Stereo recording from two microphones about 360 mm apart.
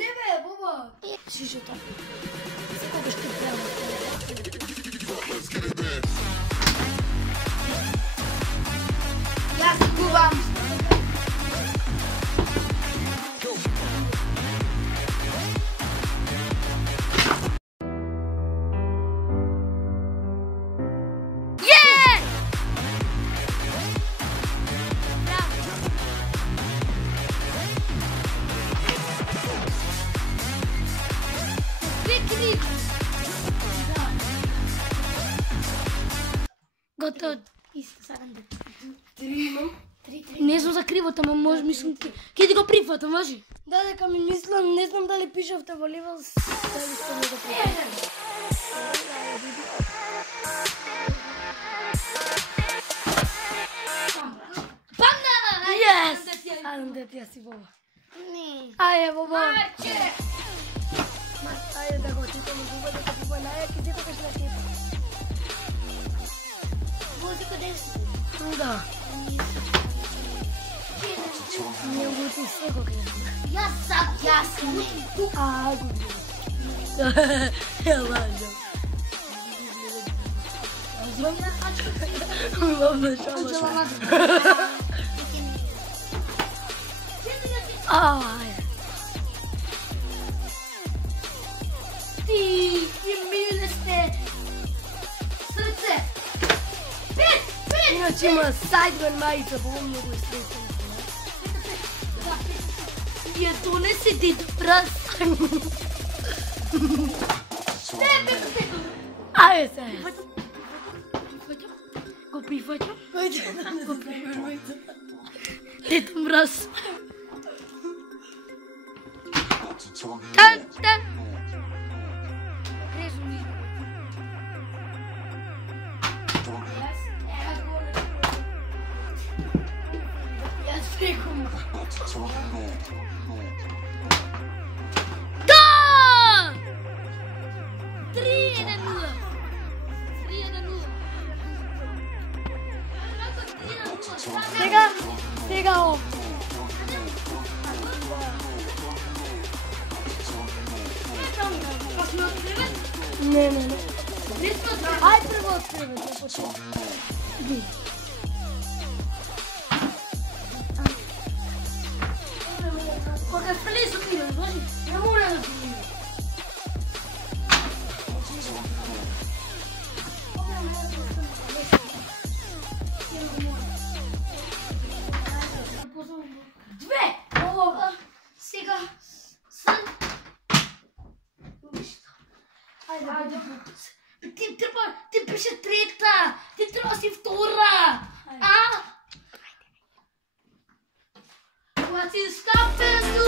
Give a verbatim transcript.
Ne be baba? Şişe takıyor. Ya kubam. Gotovo, isto, sarande. Три имам. Три, три. Не знам за кривото, ама може мислам... Ке ти го прифата, може? Да, дека ми мислам, не знам дали пишавте во ливел, дали сте ми го прифата. Памна! Yes! Ајде, ти си баба. Не. Ајде, баба. Марче! Ајде да го читаме, баба, дека баба наја, ке ти покаш на тебе. Музика деси? Да. Не бути сего гледам. Јас сам, јас не. А, губи. Ја лажам. Главна шала. Ај. Ти, ти миле сте. Срце. Иначе има сайдвен мајица, по много е среќен. Ја донеси дед прас. Не, пето, пето. Ајде се. Го прифаќам? Го прифаќам. Дед мраз. Тан, тан. Да! Три еден нула. Три еден нула. Сега, сега ово. Не, не, не. Ајде прво од тебе, да почнем. Иди. Кога влезу мирам, може? Не мора да се мирам. Две! Ова, сега, сън. Айде, айде. Ти трябва, ти беше трета, ти трябва си втора. А? What is stopping you?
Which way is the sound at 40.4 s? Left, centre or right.
Centre.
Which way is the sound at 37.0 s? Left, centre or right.
Centre.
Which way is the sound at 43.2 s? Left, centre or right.
Right.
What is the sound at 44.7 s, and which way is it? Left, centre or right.
Speech, centre.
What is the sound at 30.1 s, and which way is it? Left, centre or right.
Music, centre.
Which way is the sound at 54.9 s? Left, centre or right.
Right.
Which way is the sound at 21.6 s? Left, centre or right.
Centre.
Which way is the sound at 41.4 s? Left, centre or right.
Right.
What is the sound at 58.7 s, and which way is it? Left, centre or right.
Speech, centre.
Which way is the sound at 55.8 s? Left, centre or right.
Centre.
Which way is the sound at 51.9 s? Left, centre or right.
Centre.